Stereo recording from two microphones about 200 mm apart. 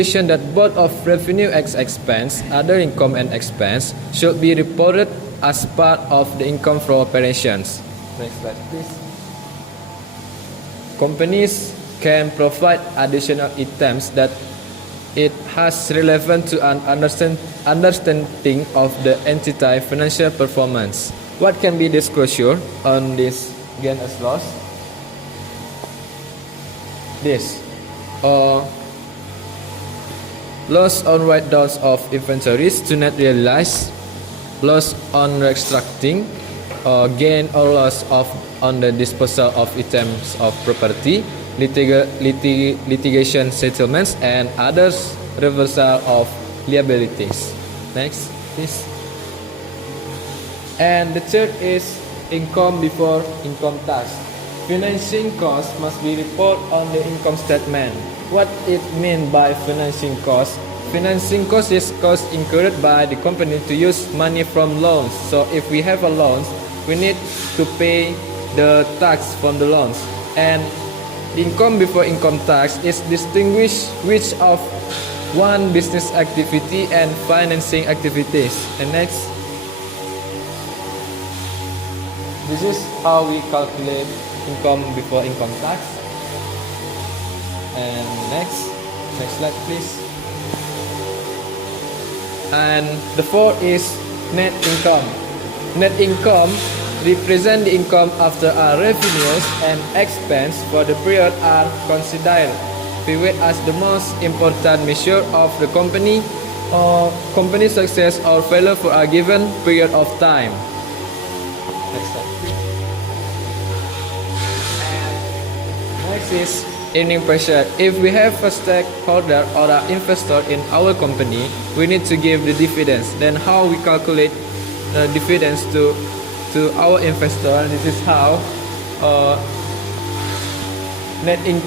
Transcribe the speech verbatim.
That both of revenue and expense, other income and expense, should be reported as part of the income from operations. Next slide, please. Companies can provide additional items that it has relevant to an understand, understanding of the entity financial performance. What can be disclosure on this gain and loss? This or uh, loss on write-downs of inventories to not realize, loss on restructuring, or gain or loss of on the disposal of items of property, litig litig litigation settlements, and others reversal of liabilities. Next, please. And the third is income before income tax. Financing costs must be reported on the income statement. What it means by financing cost? Financing cost is cost incurred by the company to use money from loans. So if we have a loan, we need to pay the tax from the loans. And the income before income tax is distinguished which of one business activity and financing activities. And next, this is how we calculate income before income tax. And next, next slide please. And the fourth is net income. Net income represents the income after our revenues and expense for the period are considered. Viewed as the most important measure of the company or company success or failure for a given period of time. Next slide. Next is earning per share. If we have a stakeholder or an investor in our company, we need to give the dividends. Then how we calculate the dividends to to our investor? This is how uh, net income.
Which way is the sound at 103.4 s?
45° right (ahead or behind).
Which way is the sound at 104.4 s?
60° right (ahead or behind).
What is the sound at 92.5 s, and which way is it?
A man's voice, 55° right (ahead or behind).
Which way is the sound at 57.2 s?
40° right (ahead or behind).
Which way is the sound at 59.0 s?
40° right (ahead or behind).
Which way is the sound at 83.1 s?
15° right (ahead or behind).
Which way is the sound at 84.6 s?
40° right (ahead or behind).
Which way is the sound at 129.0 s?
55° right (ahead or behind).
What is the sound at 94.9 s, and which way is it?
A man's voice, 50° right (ahead or behind).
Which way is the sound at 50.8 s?
40° right (ahead or behind).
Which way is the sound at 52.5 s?
30° right (ahead or behind).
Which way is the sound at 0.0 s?
60° right (ahead or behind).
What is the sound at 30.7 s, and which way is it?
A man's voice, 55° right (ahead or behind).